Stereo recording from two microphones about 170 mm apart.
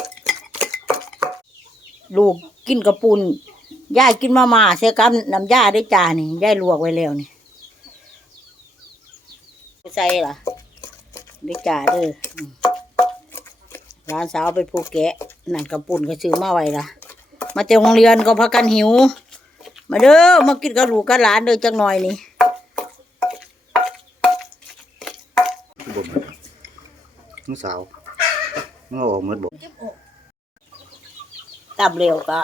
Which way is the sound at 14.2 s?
5° left (ahead or behind).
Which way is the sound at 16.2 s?
Centre (ahead or behind).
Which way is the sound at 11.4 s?
5° left (ahead or behind).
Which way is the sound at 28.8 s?
45° right (ahead or behind).